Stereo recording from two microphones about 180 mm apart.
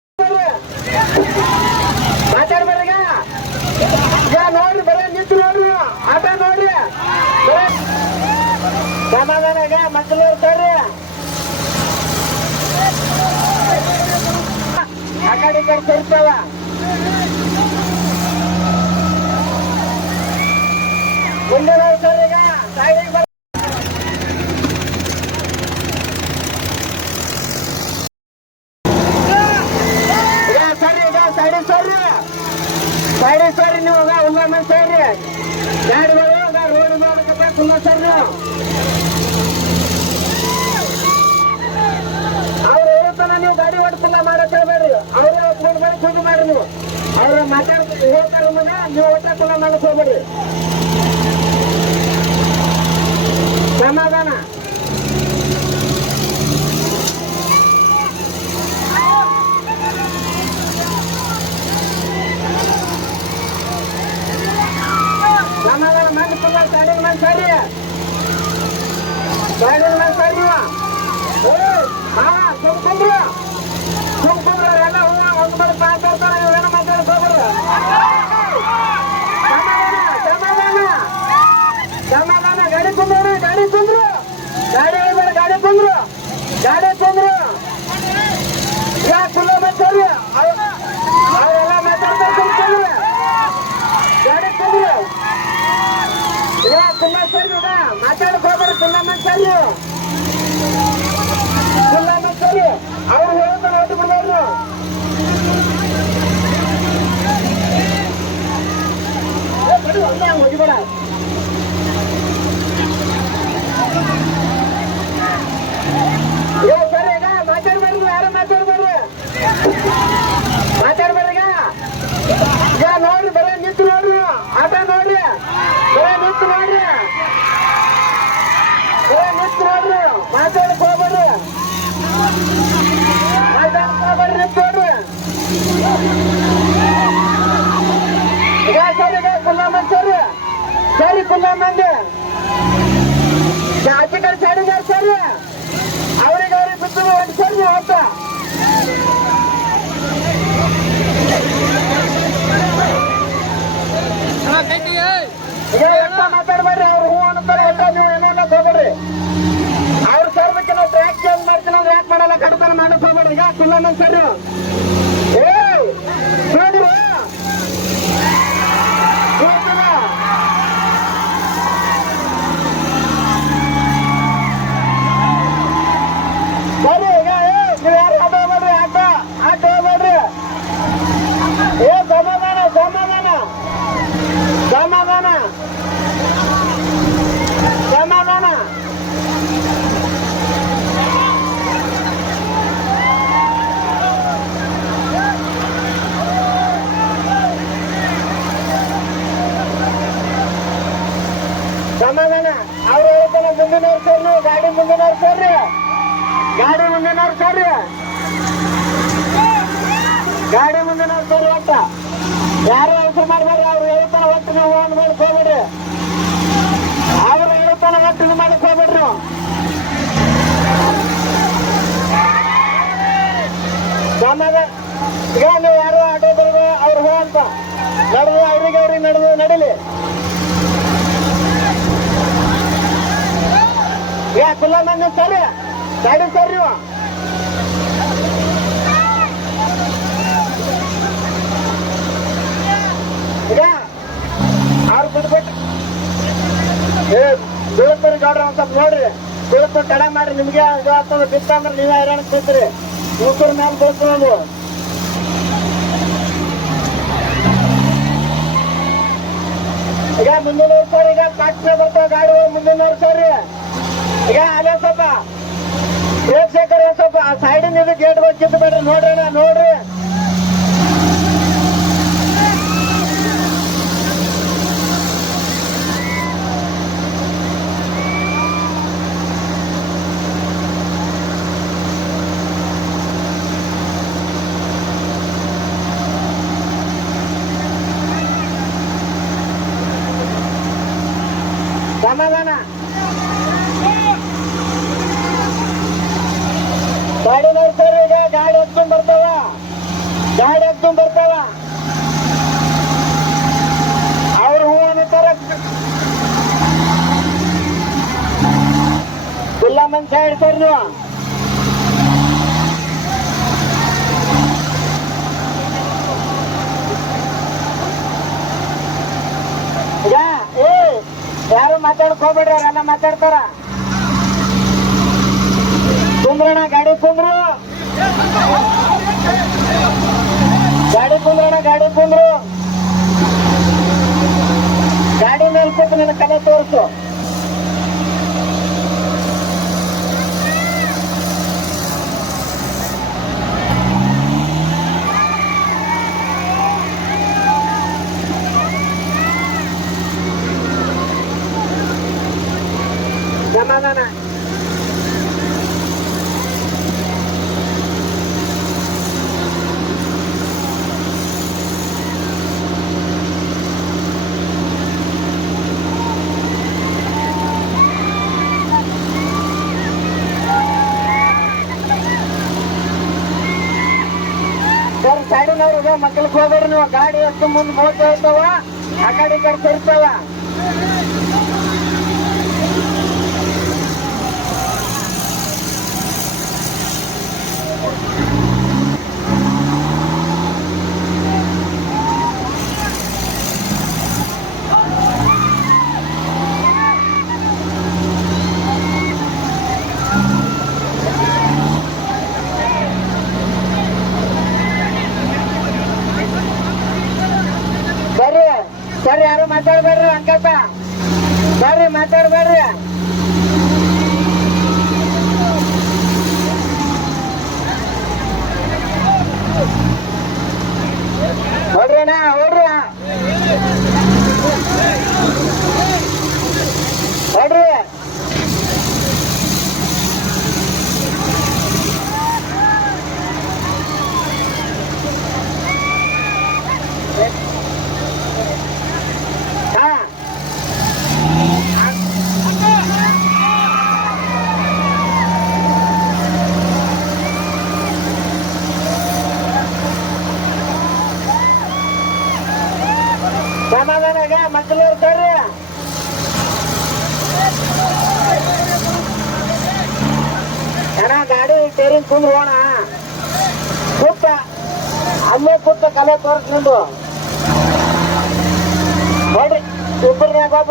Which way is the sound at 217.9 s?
45° left (ahead or behind).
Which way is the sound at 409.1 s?
55° left (ahead or behind).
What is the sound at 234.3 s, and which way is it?
Speech, 45° left (ahead or behind).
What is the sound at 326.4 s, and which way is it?
Speech, 40° left (ahead or behind).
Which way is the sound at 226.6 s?
45° left (ahead or behind).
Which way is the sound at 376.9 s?
55° left (ahead or behind).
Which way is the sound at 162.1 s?
65° left (ahead or behind).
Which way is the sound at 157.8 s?
65° left (ahead or behind).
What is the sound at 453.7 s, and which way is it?
Vehicle, 45° left (ahead or behind).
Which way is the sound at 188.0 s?
40° left (ahead or behind).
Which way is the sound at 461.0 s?
50° left (ahead or behind).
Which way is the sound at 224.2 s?
45° left (ahead or behind).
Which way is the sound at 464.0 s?
40° left (ahead or behind).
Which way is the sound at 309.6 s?
40° left (ahead or behind).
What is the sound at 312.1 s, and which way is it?
Vehicle, 25° right (ahead or behind).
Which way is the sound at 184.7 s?
40° left (ahead or behind).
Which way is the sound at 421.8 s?
65° left (ahead or behind).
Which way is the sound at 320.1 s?
35° left (ahead or behind).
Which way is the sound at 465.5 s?
35° left (ahead or behind).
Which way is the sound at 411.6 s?
60° left (ahead or behind).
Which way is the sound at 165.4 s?
65° left (ahead or behind).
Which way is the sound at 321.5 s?
40° left (ahead or behind).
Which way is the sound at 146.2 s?
55° left (ahead or behind).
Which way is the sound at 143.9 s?
65° left (ahead or behind).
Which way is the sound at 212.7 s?
35° left (ahead or behind).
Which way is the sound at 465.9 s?
30° left (ahead or behind).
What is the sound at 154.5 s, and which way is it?
Music, 25° right (ahead or behind).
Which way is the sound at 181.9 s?
40° left (ahead or behind).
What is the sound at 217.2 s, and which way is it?
Vehicle, 45° left (ahead or behind).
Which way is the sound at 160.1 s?
65° left (ahead or behind).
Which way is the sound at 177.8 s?
45° left (ahead or behind).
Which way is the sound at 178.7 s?
50° left (ahead or behind).